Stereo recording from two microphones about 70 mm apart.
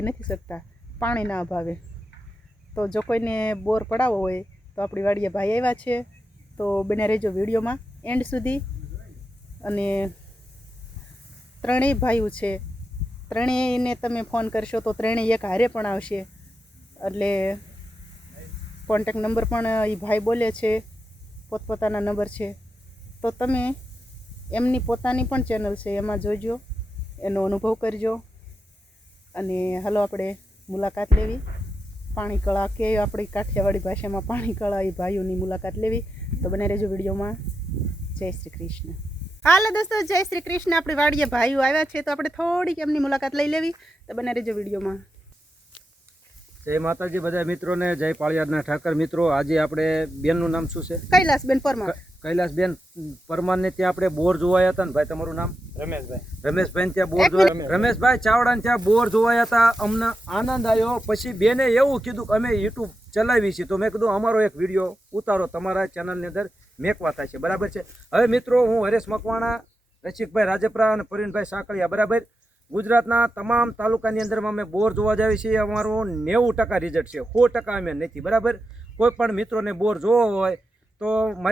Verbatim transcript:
નથી શકતા પાણીના અભાવે. તો જો કોઈને બોર પડાવવો હોય તો આપણી વાડીએ ભાઈ આવ્યા છે, તો બને રહેજો વિડીયોમાં એન્ડ સુધી. અને ત્રણેય ભાઈઓ છે, ત્રણેયને તમે ફોન કરશો તો ત્રણેય એક હારે પણ આવશે. એટલે કોન્ટેક નંબર પણ એ ભાઈ બોલે છે, પોતપોતાના નંબર છે. તો તમે એમની પોતાની પણ ચેનલ છે, એમાં જોજો, એનો અનુભવ કરજો. અને હાલો આપણે મુલાકાત લેવી પાણી કળા, કે આપણી કાઠિયાવાડી ભાષામાં પાણી કળા, એ ભાઈઓની મુલાકાત લેવી. તો બને રહેજો વિડીયોમાં. જય શ્રી કૃષ્ણ. હાલો દોસ્તો, જય શ્રી કૃષ્ણ. આપણી વાડીએ ભાઈઓ આવ્યા છે, તો આપણે થોડીક એમની મુલાકાત લઈ લેવી. તો બને રહેજો વિડીયોમાં. જય માતાજી બધા મિત્રોને, જય પાળિયાદના ઠાકર મિત્રો. આજે આપણે બેનનું નામ શું છે? કૈલાસબેન પરમાર. કૈલાસબેન પરમારને ત્યાં આપણે બોર જોવાયા હતા ને ભાઈ, તમારું નામ? રમેશભાઈ. રમેશભાઈ ત્યાં બોર જોવાયા. રમેશભાઈ ચાવડાને ત્યાં બોર જોવાયા હતા. અમને આનંદ આવ્યો. પછી બેને એવું કીધું કે અમે યુટ્યુબ ચલાવી છીએ, તો મેં કીધું અમારો એક વિડીયો ઉતારો, તમારા ચેનલની અંદર મેકવા થાય છે. બરાબર છે. હવે મિત્રો, હું હરેશ મકવાણા, રસિકભાઈ રાજપરા અને પ્રવીણભાઈ સાંકળિયા, બરાબર, ગુજરાતના તમામ તાલુકાની અંદરમાં અમે બોર જોવા જઈએ છીએ. અમારું નેવું ટકા રિઝલ્ટ છે, સો ટકા અમે નથી. બરાબર. કોઈ પણ મિત્રોને બોર જોવો હોય તો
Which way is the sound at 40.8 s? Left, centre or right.
Left.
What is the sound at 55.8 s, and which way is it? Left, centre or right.
Speech, right.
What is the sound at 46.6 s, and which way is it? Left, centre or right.
Speech, right.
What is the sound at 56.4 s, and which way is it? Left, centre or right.
Speech, centre.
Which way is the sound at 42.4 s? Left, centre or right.
Centre.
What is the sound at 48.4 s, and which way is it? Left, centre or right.
Speech, centre.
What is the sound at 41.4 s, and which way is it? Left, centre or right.
Speech, centre.